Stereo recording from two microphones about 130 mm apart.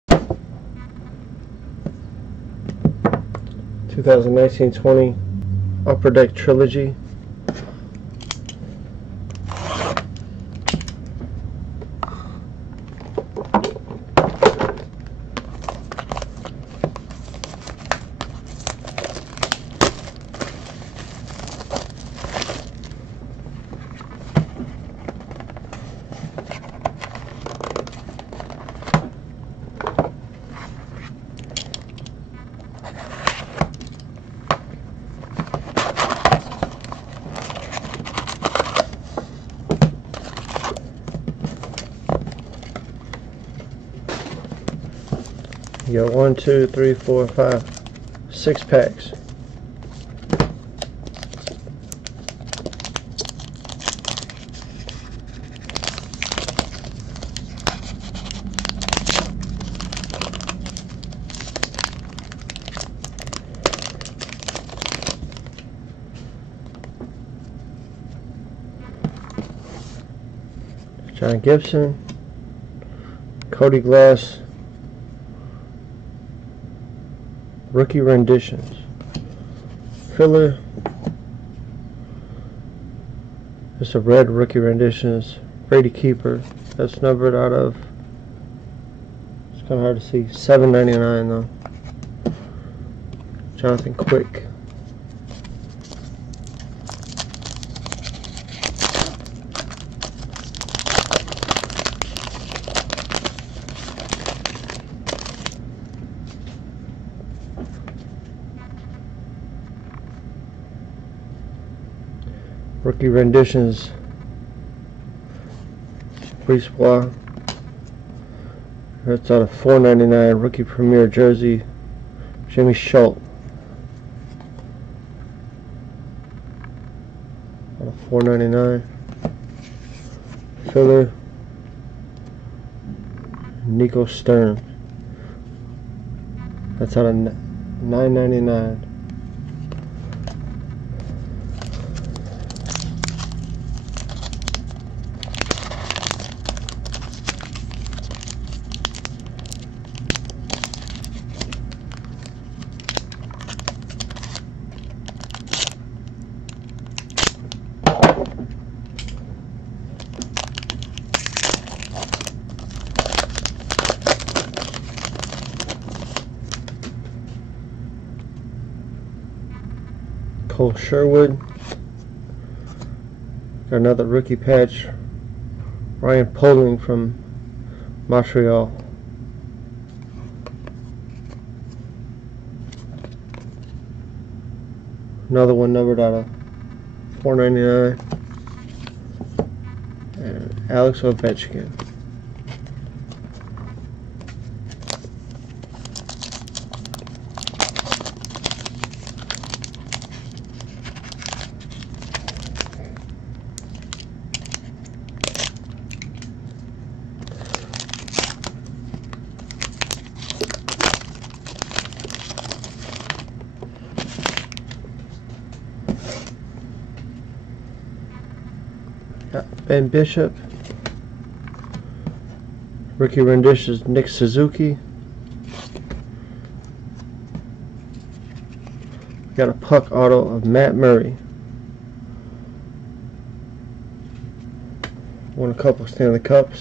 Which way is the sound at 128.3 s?
15° right (ahead or behind).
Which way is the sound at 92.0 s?
20° left (ahead or behind).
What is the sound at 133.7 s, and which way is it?
Speech, 15° right (ahead or behind).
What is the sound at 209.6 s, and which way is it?
Crumpling, centre (ahead or behind).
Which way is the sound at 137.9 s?
30° right (ahead or behind).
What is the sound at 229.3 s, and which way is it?
A man's voice, 10° right (ahead or behind).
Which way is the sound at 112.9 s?
15° right (ahead or behind).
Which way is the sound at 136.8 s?
15° right (ahead or behind).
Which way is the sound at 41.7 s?
15° left (ahead or behind).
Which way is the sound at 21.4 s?
Centre (ahead or behind).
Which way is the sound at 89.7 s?
30° right (ahead or behind).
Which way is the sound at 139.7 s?
20° left (ahead or behind).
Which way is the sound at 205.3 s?
Centre (ahead or behind).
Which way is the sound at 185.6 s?
30° right (ahead or behind).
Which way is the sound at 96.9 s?
Centre (ahead or behind).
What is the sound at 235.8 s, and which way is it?
Speech, 25° right (ahead or behind).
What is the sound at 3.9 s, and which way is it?
Speech, 15° right (ahead or behind).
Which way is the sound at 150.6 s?
Centre (ahead or behind).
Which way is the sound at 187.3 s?
20° right (ahead or behind).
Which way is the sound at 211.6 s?
5° right (ahead or behind).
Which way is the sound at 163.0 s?
5° left (ahead or behind).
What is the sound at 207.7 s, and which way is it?
Crumpling, centre (ahead or behind).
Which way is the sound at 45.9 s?
Centre (ahead or behind).